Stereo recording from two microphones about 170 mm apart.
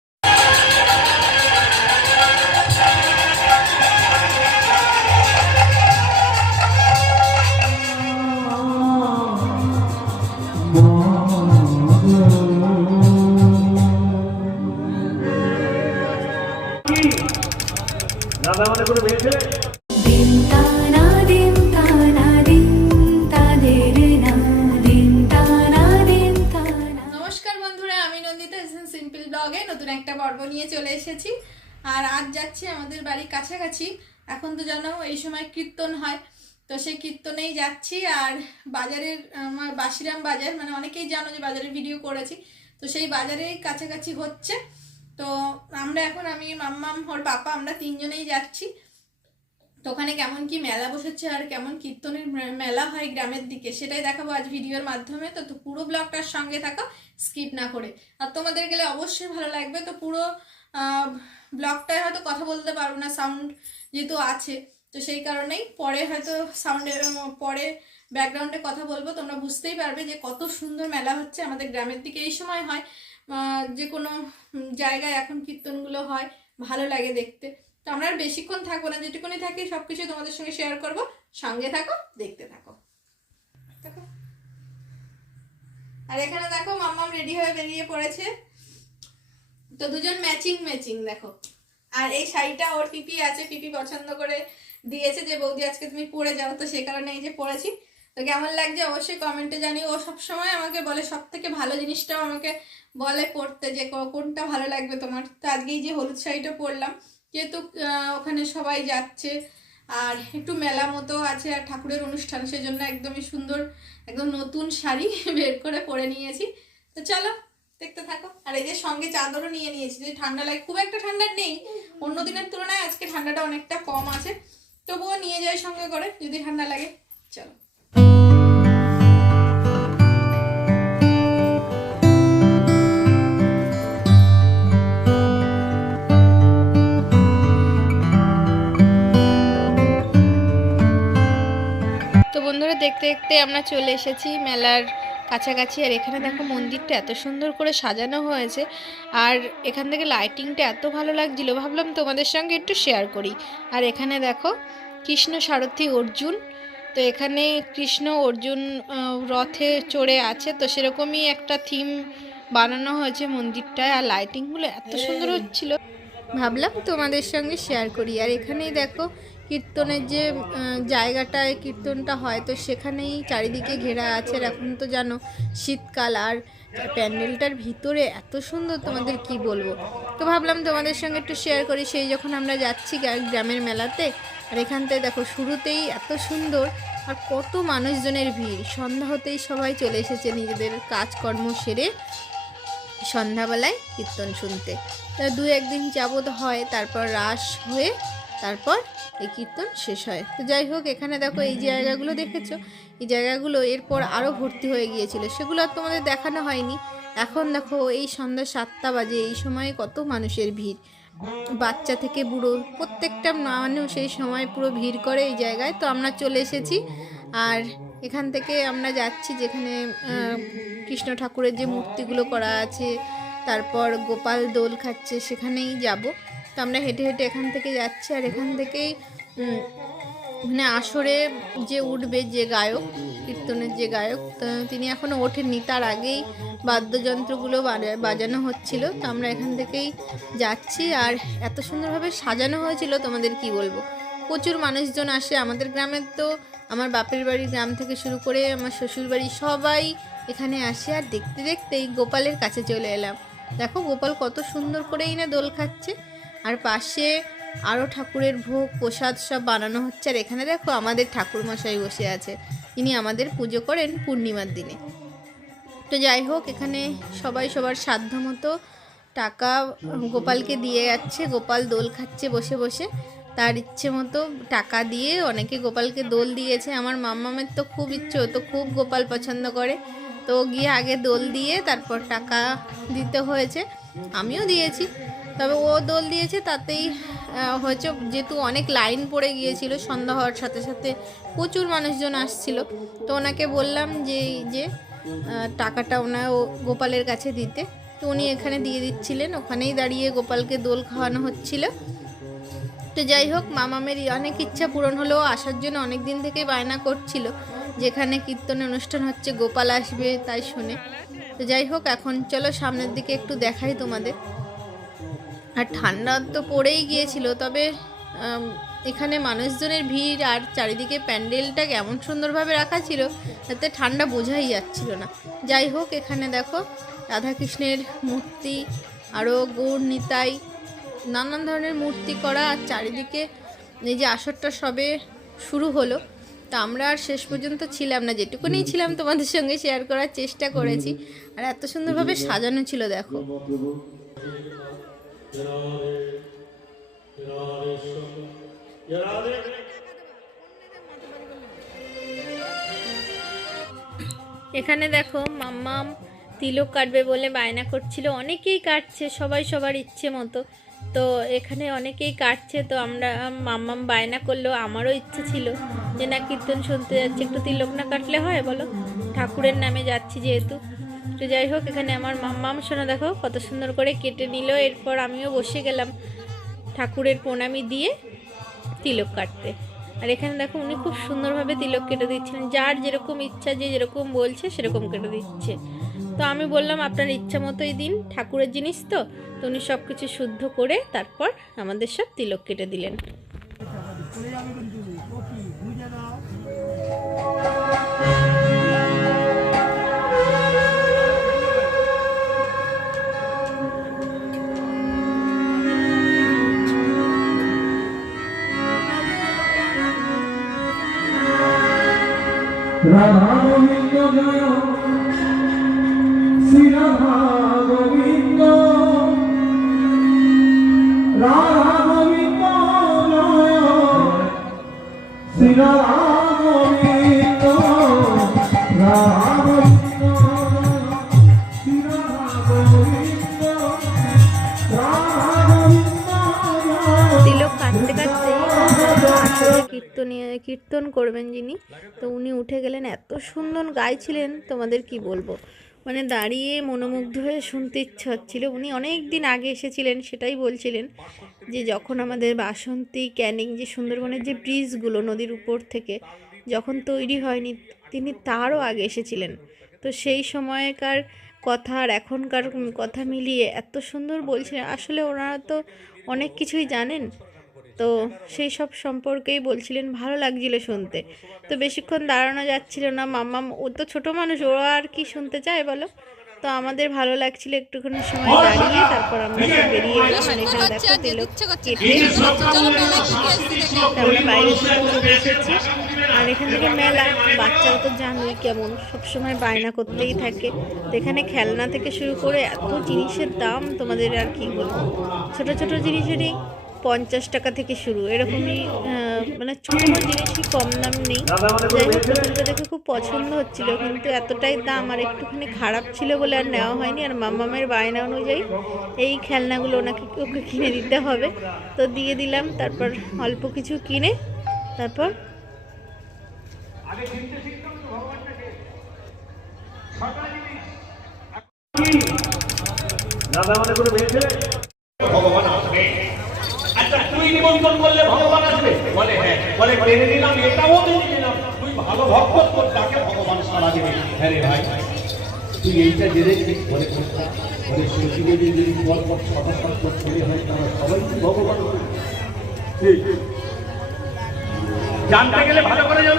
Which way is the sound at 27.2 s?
10° right (ahead or behind).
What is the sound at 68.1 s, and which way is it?
A woman's voice, 10° right (ahead or behind).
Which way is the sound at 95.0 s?
10° right (ahead or behind).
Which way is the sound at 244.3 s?
Centre (ahead or behind).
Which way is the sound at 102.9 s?
5° right (ahead or behind).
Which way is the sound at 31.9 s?
10° right (ahead or behind).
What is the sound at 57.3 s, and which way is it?
A woman's voice, 5° right (ahead or behind).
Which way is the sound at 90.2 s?
10° right (ahead or behind).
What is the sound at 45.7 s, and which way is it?
A woman's voice, 10° right (ahead or behind).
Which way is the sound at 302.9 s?
Centre (ahead or behind).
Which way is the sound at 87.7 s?
10° right (ahead or behind).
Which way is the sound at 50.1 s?
10° right (ahead or behind).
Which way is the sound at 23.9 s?
Centre (ahead or behind).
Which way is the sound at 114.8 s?
Centre (ahead or behind).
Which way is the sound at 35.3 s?
5° right (ahead or behind).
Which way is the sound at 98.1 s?
10° right (ahead or behind).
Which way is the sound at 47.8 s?
5° right (ahead or behind).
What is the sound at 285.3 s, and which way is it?
A woman's voice, centre (ahead or behind).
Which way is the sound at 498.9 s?
Centre (ahead or behind).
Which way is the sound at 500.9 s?
35° right (ahead or behind).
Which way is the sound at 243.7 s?
60° right (ahead or behind).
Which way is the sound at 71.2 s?
10° right (ahead or behind).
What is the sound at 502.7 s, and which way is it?
A man's voice, centre (ahead or behind).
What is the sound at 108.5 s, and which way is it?
Speech, 5° right (ahead or behind).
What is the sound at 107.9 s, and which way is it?
Speech, 30° right (ahead or behind).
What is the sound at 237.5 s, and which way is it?
A woman's voice, centre (ahead or behind).